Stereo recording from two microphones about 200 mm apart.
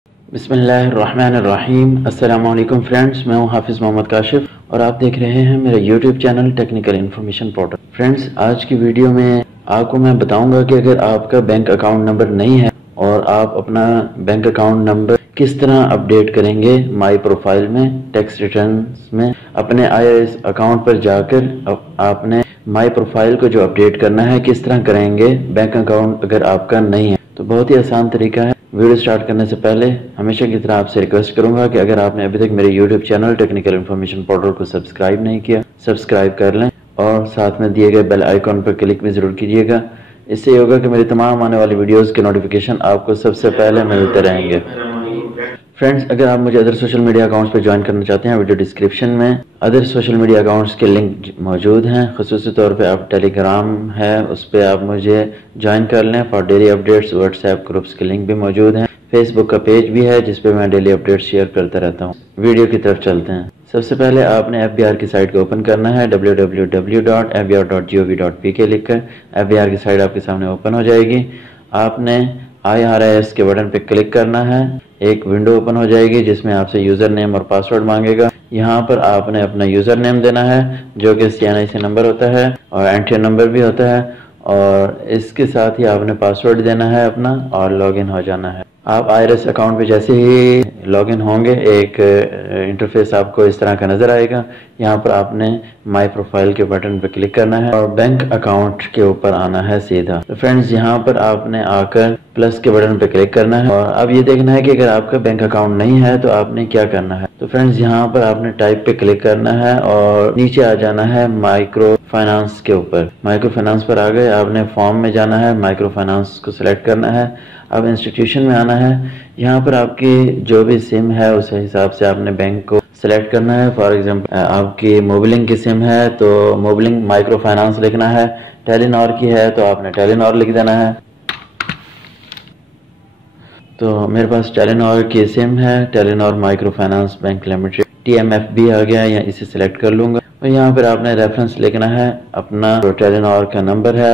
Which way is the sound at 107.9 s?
20° right (ahead or behind).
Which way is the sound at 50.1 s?
10° right (ahead or behind).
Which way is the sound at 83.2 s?
15° right (ahead or behind).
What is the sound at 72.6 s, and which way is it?
Speech, 15° right (ahead or behind).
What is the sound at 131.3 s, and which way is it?
Computer keyboard, 50° left (ahead or behind).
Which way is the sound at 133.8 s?
20° right (ahead or behind).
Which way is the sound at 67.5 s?
15° right (ahead or behind).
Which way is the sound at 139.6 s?
20° right (ahead or behind).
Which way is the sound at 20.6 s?
20° right (ahead or behind).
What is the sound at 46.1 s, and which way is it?
A man's voice, 15° right (ahead or behind).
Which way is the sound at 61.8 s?
15° right (ahead or behind).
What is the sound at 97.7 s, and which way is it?
Speech, 15° right (ahead or behind).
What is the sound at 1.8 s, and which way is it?
A man's voice, 15° right (ahead or behind).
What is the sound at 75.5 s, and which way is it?
Speech, 20° right (ahead or behind).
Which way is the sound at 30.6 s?
15° right (ahead or behind).